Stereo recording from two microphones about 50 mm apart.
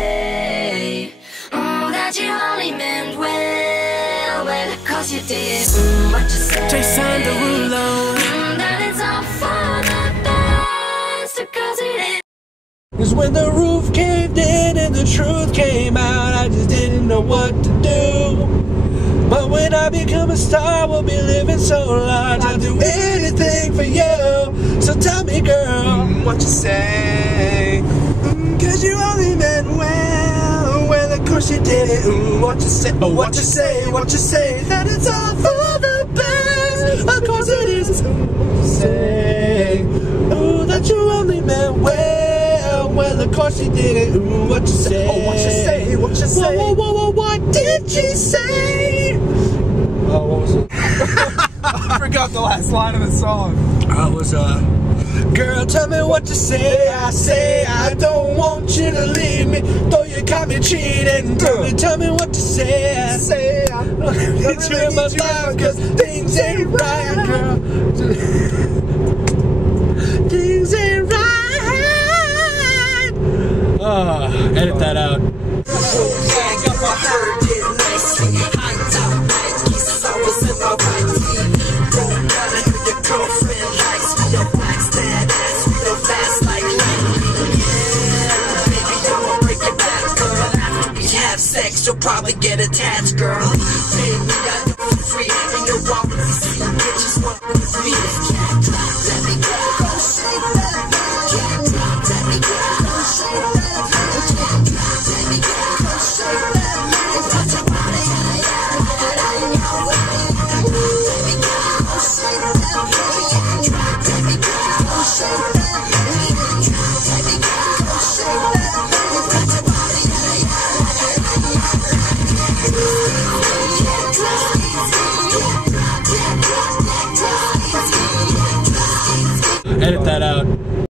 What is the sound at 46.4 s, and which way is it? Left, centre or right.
Speech, centre.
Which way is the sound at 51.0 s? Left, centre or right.
Centre.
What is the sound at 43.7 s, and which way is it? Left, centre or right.
Music, centre.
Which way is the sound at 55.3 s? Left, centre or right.
Centre.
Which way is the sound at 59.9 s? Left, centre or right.
Centre.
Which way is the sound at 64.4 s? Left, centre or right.
Centre.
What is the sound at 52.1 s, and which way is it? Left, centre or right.
Speech, right.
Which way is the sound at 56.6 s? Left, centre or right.
Centre.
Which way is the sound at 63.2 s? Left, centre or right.
Right.